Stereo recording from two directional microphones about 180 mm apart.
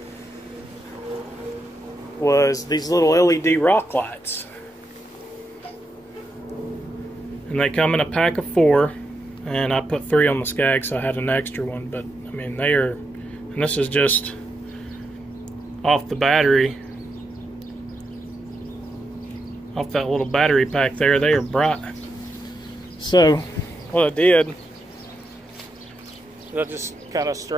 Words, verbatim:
was these little L E D rock lights. And they come in a pack of four, and I put three on the Skag, so I had an extra one. But I mean, they are, and this is just off the battery, off that little battery pack there. They are bright. So what I did is I just kind of straight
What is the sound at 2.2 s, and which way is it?
Speech, 15° left (ahead or behind).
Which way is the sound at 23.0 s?
25° left (ahead or behind).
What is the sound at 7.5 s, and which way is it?
Speech, 5° left (ahead or behind).